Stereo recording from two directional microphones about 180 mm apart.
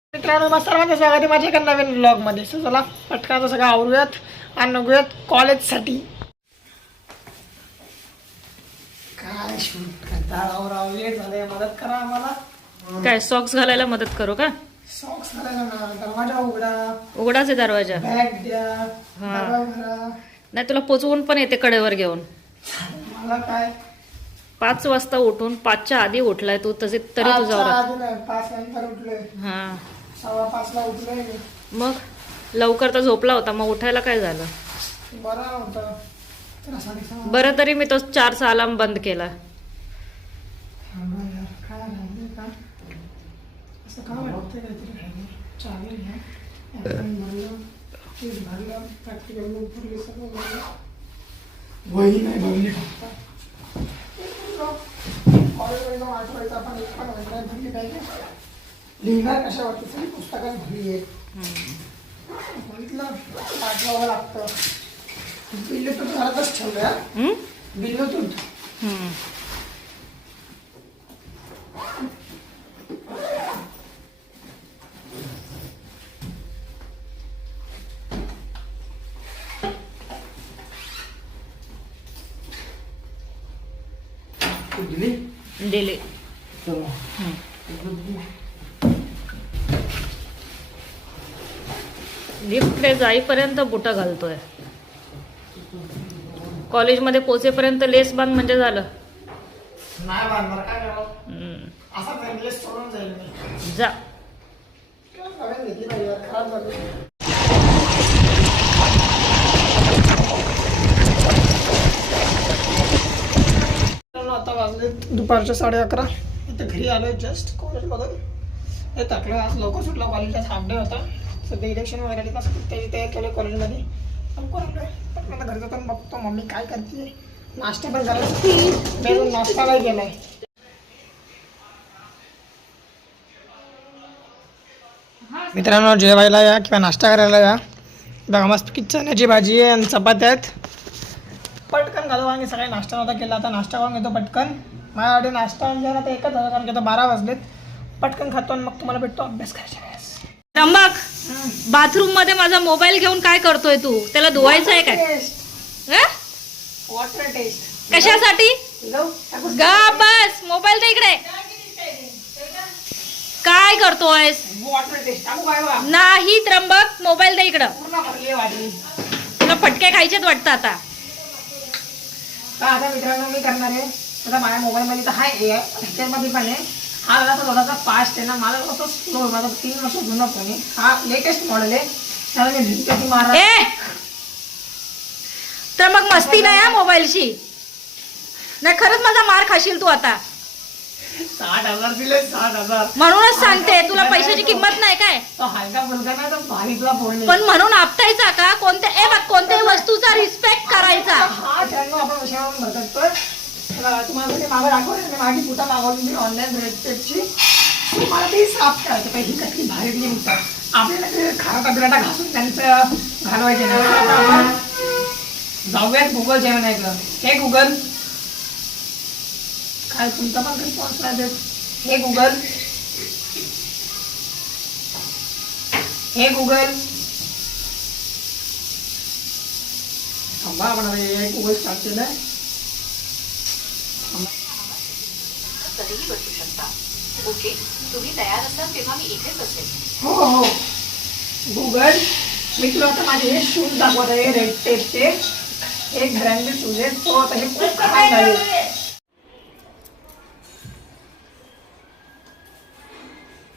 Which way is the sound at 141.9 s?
10° left (ahead or behind).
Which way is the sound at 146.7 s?
5° left (ahead or behind).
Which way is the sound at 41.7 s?
5° left (ahead or behind).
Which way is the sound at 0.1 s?
5° right (ahead or behind).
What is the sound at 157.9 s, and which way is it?
A man's voice, centre (ahead or behind).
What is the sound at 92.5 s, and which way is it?
A woman's voice, 5° right (ahead or behind).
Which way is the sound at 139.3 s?
20° left (ahead or behind).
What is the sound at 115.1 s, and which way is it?
Speech, 25° left (ahead or behind).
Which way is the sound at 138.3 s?
Centre (ahead or behind).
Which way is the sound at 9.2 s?
Centre (ahead or behind).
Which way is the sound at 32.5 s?
Centre (ahead or behind).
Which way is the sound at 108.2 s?
Centre (ahead or behind).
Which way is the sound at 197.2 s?
10° right (ahead or behind).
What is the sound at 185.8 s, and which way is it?
A woman's voice, 10° right (ahead or behind).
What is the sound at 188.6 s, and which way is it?
A woman's voice, 15° right (ahead or behind).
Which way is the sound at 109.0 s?
5° right (ahead or behind).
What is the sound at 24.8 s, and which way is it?
A woman's voice, 10° left (ahead or behind).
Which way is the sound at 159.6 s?
Centre (ahead or behind).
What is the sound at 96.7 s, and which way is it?
A woman's voice, 5° right (ahead or behind).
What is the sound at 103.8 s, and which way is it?
A woman's voice, centre (ahead or behind).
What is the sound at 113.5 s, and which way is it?
Boat, centre (ahead or behind).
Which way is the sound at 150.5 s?
5° right (ahead or behind).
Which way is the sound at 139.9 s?
10° left (ahead or behind).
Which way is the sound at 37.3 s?
5° left (ahead or behind).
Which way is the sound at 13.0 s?
5° right (ahead or behind).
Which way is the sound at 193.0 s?
10° right (ahead or behind).